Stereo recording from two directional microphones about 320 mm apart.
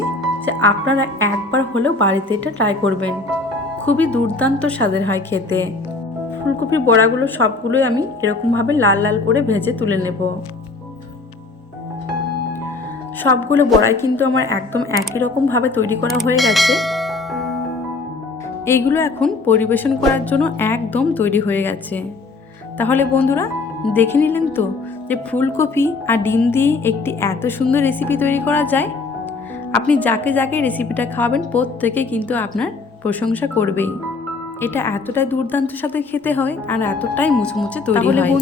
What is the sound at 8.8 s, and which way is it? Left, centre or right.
Speech, centre.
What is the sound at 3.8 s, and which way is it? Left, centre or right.
A woman's voice, centre.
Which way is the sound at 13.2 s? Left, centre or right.
Centre.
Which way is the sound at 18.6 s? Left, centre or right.
Centre.